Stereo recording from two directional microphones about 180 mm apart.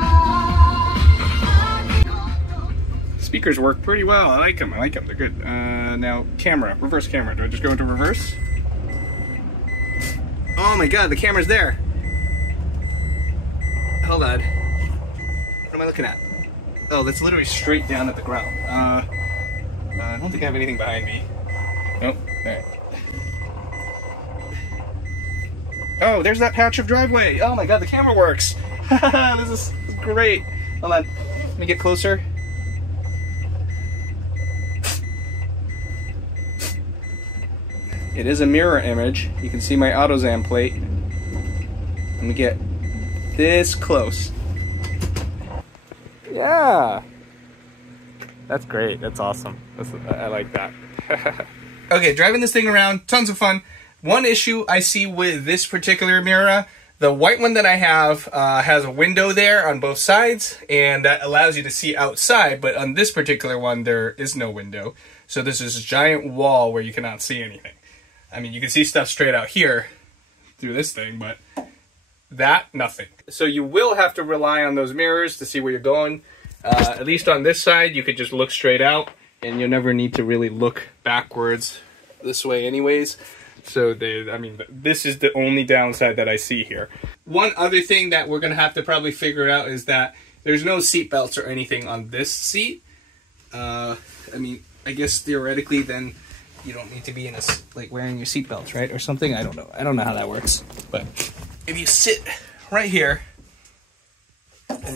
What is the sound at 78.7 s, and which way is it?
Speech, 10° left (ahead or behind).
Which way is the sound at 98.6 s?
50° left (ahead or behind).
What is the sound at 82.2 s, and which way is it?
Speech, 35° left (ahead or behind).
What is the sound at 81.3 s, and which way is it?
Speech, 10° left (ahead or behind).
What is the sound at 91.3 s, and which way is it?
Speech, 10° right (ahead or behind).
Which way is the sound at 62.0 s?
5° left (ahead or behind).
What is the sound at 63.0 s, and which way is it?
Speech, centre (ahead or behind).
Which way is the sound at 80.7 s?
5° right (ahead or behind).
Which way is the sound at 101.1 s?
10° left (ahead or behind).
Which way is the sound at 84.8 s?
50° right (ahead or behind).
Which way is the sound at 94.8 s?
20° right (ahead or behind).